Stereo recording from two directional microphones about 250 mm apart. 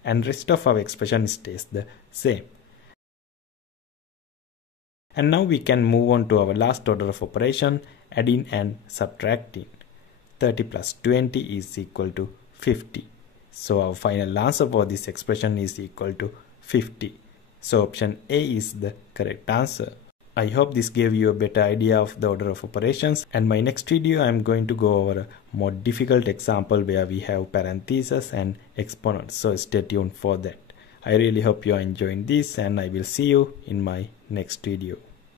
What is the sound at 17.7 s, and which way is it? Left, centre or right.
Speech, left.